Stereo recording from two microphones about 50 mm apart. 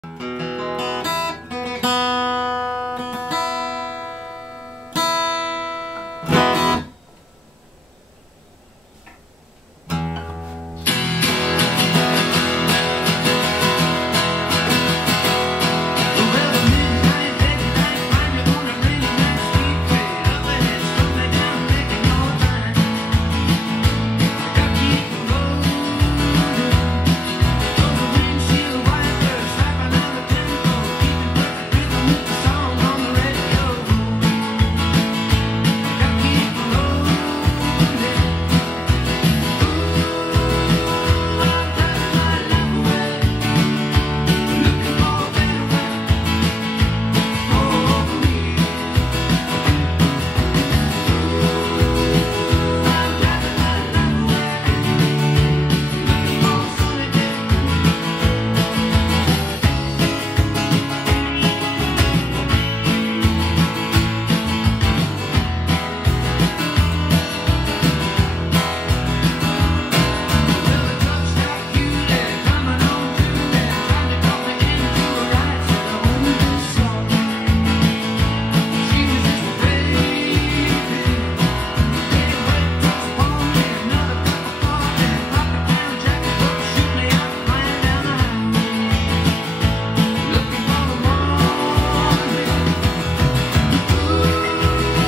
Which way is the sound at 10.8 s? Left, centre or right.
Left.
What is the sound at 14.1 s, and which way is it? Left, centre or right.
Music, left.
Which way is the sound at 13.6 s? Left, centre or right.
Right.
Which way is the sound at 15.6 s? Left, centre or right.
Left.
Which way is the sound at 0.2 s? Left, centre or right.
Centre.